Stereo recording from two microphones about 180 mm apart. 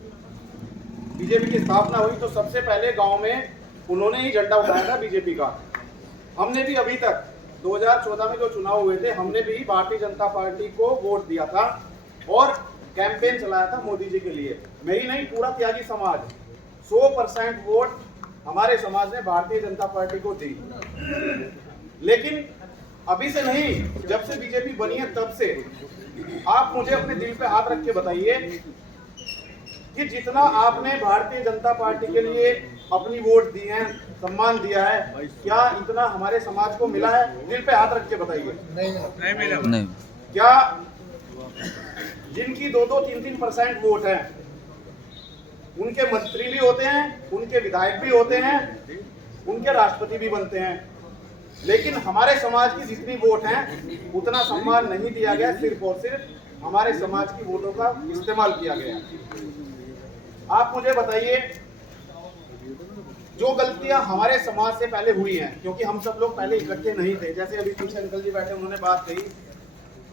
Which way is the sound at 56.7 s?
20° right (ahead or behind).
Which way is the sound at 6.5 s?
30° right (ahead or behind).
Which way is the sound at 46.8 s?
20° right (ahead or behind).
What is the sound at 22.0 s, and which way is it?
A man's voice, 20° right (ahead or behind).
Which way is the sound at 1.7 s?
30° right (ahead or behind).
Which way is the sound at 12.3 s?
30° right (ahead or behind).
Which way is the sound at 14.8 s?
15° right (ahead or behind).